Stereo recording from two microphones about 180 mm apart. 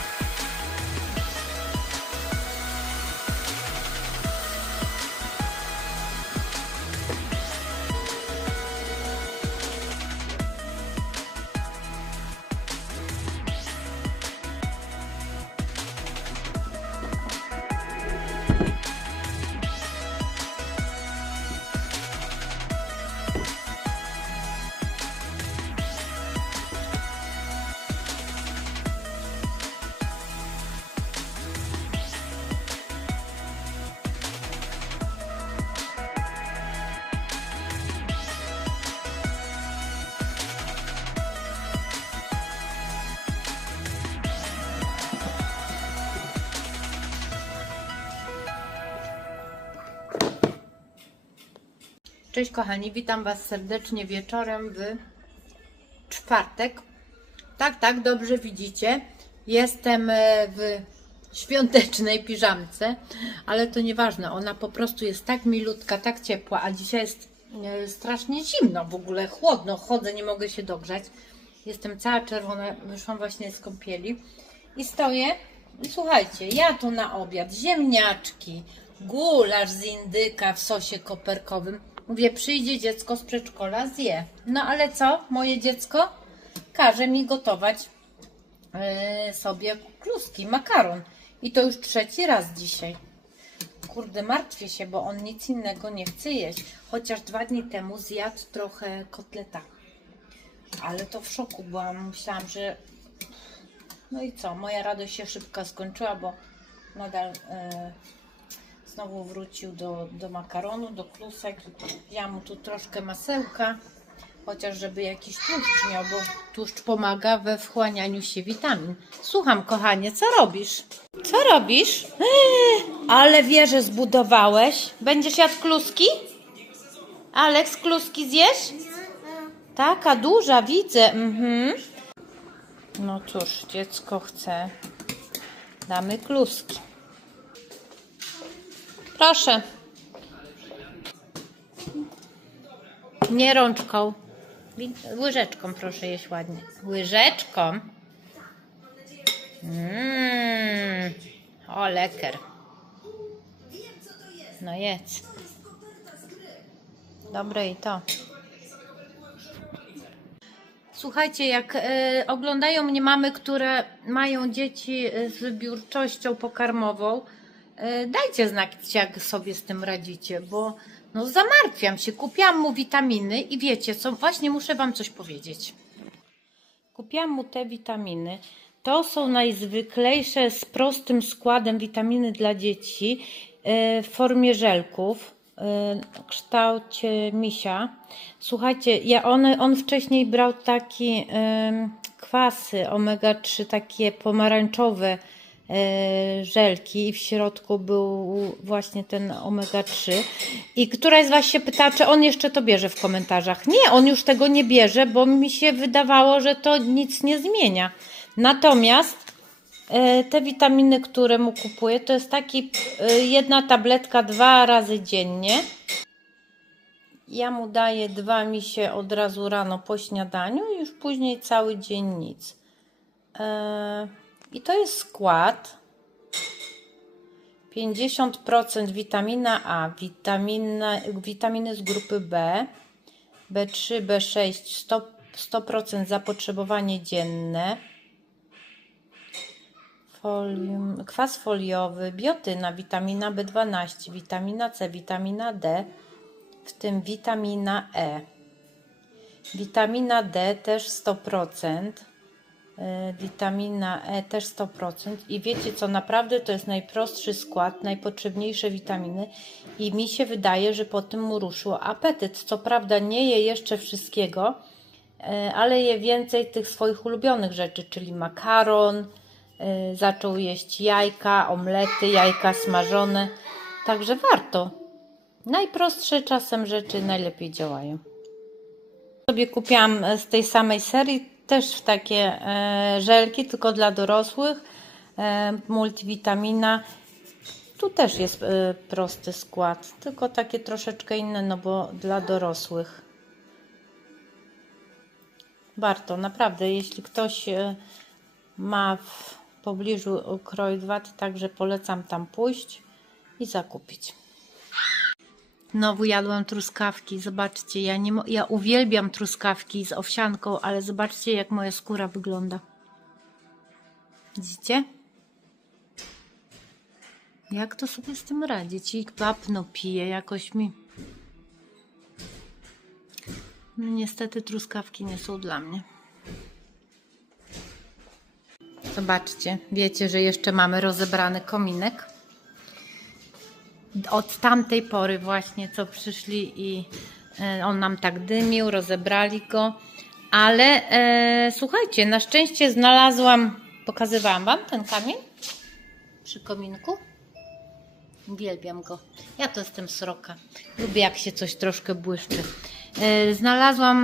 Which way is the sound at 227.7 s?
5° left (ahead or behind).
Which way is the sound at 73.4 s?
5° left (ahead or behind).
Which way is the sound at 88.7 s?
15° right (ahead or behind).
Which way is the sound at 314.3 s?
15° left (ahead or behind).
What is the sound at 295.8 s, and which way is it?
A woman's voice, centre (ahead or behind).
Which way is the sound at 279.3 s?
10° left (ahead or behind).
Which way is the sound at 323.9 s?
5° left (ahead or behind).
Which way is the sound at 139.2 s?
10° left (ahead or behind).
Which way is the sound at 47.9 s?
Centre (ahead or behind).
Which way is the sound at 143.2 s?
10° left (ahead or behind).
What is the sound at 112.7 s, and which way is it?
Speech, 15° right (ahead or behind).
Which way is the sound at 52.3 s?
Centre (ahead or behind).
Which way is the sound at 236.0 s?
5° left (ahead or behind).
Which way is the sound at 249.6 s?
5° left (ahead or behind).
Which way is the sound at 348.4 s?
Centre (ahead or behind).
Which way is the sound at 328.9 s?
15° left (ahead or behind).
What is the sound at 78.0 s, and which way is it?
A woman's voice, 25° right (ahead or behind).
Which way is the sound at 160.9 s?
Centre (ahead or behind).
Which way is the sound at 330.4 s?
20° left (ahead or behind).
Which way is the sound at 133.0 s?
5° left (ahead or behind).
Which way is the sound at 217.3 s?
5° left (ahead or behind).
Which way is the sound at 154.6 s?
Centre (ahead or behind).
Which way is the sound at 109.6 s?
5° left (ahead or behind).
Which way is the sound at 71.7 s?
5° left (ahead or behind).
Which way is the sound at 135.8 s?
5° left (ahead or behind).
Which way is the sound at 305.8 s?
5° left (ahead or behind).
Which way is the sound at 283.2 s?
5° left (ahead or behind).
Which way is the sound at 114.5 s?
Centre (ahead or behind).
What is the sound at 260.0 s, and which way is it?
Speech, 5° left (ahead or behind).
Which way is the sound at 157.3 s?
5° left (ahead or behind).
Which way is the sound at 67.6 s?
5° right (ahead or behind).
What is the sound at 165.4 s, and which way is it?
A woman's voice, 5° left (ahead or behind).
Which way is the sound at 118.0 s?
Centre (ahead or behind).